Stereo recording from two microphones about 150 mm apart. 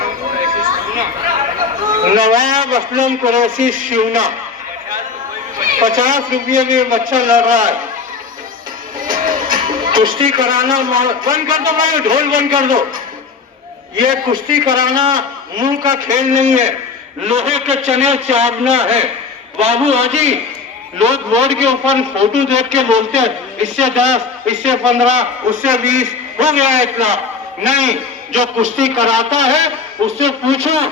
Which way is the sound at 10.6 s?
65° right (ahead or behind).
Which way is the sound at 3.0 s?
60° right (ahead or behind).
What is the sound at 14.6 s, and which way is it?
A man's voice, 30° right (ahead or behind).